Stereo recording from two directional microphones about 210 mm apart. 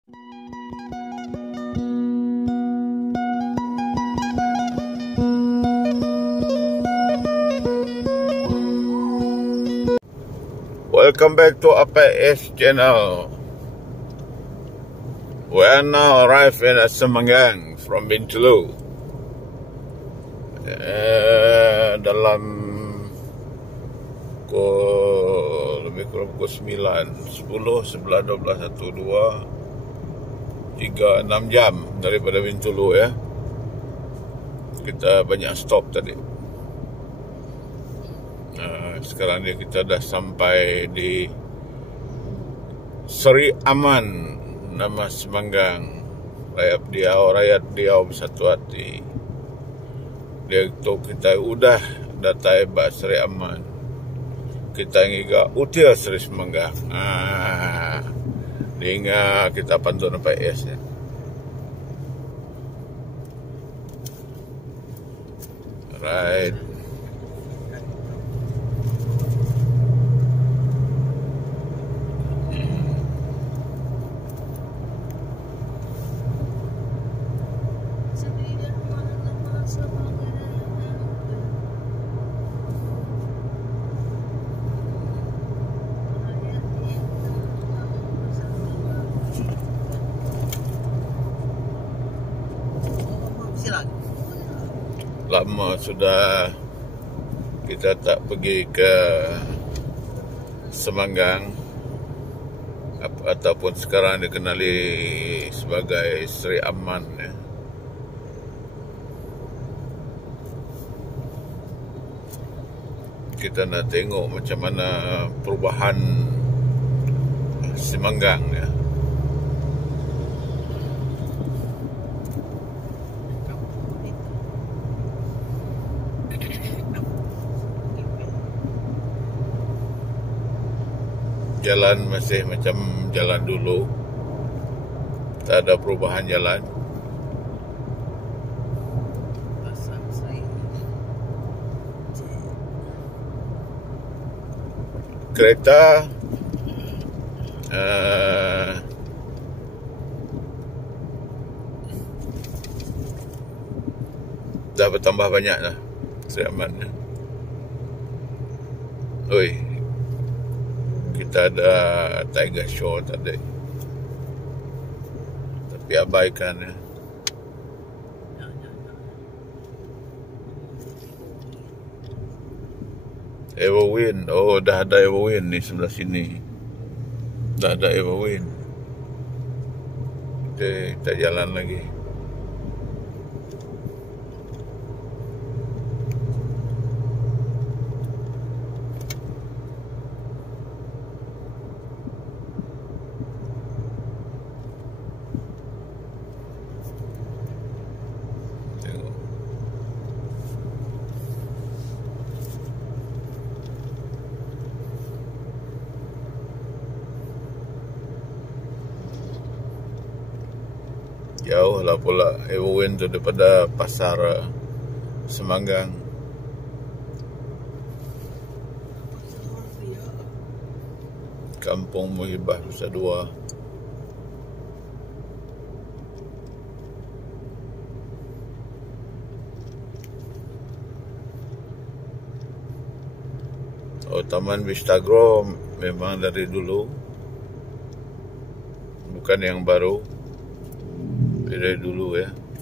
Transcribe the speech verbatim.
Welcome back to A P S channel. We are now arriving at Semangang from Bintulu. Eh, dalam pukul lebih kurang pukul sembilan, sepuluh, sebelas, dua belas, satu, dua, tiga, enam jam daripada Bintulu ya. Kita banyak stop tadi. Nah, sekarang ni kita dah sampai di Seri Aman, nama Semanggang. Rakyat Diau, rakyat Diau bersatu hati. Dia tu kita udah datai ba Seri Aman. Kita ngiga utia Seri Semanggang. Ah, hingga kita pantun apa es ya. Right. Lama sudah kita tak pergi ke Semanggang, ataupun sekarang dikenali sebagai Seri Aman ya. Kita nak tengok macam mana perubahan Semanggang ya. Jalan masih macam jalan dulu, tak ada perubahan jalan. Kereta uh, dah bertambah banyak lah Seri Aman. Oi, kita ada Tiger Show tadi, tapi abaikan ya. Everwind, oh dah ada Everwind ni sebelah sini. Dah ada Everwind. Kita, kita jalan lagi. Jauh lah pula Everwind tu daripada pasar Semanggang. Kampung Muhibah Nusa Dua. Oh, Taman Vistagro memang dari dulu, bukan yang baru. Dari dulu ya.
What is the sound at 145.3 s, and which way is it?
Speech, 20° right (ahead or behind).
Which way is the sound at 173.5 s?
15° right (ahead or behind).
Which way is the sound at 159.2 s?
5° right (ahead or behind).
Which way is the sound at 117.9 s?
10° right (ahead or behind).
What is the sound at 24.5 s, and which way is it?
Speech, 15° right (ahead or behind).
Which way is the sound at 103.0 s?
10° right (ahead or behind).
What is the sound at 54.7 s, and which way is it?
Speech, 30° right (ahead or behind).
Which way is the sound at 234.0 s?
5° right (ahead or behind).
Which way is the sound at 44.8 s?
25° right (ahead or behind).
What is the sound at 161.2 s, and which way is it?
Speech, 20° right (ahead or behind).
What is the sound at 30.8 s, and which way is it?
Speech, 30° right (ahead or behind).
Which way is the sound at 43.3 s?
25° right (ahead or behind).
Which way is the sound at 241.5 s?
5° right (ahead or behind).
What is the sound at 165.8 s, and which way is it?
Speech, 20° right (ahead or behind).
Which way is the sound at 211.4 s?
15° right (ahead or behind).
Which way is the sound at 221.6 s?
20° right (ahead or behind).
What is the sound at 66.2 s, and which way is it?
Speech, 20° right (ahead or behind).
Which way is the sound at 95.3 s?
15° right (ahead or behind).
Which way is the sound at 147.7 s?
15° right (ahead or behind).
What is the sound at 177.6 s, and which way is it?
Speech, 35° right (ahead or behind).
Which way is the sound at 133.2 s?
10° right (ahead or behind).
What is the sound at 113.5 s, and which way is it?
Speech, 15° right (ahead or behind).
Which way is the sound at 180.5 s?
10° right (ahead or behind).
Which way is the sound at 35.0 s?
30° right (ahead or behind).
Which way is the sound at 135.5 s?
15° right (ahead or behind).